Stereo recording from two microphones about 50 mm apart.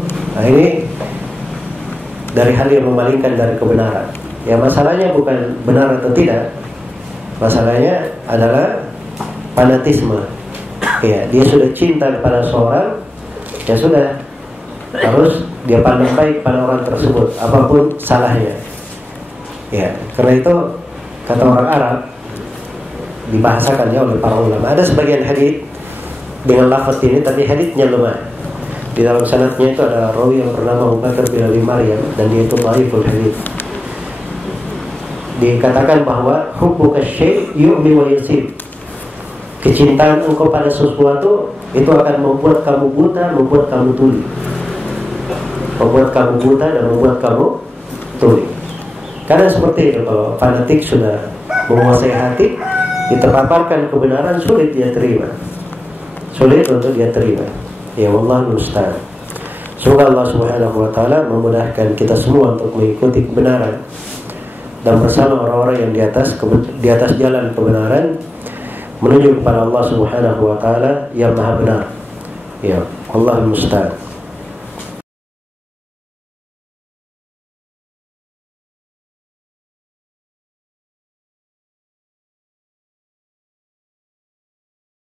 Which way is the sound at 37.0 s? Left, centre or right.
Right.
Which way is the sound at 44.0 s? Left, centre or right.
Centre.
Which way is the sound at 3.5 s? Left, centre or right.
Right.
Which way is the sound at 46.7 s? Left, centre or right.
Centre.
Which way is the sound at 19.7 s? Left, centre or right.
Right.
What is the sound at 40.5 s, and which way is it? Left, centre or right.
Speech, right.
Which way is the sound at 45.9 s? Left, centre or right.
Right.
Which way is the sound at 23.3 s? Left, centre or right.
Right.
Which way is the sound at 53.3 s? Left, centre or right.
Right.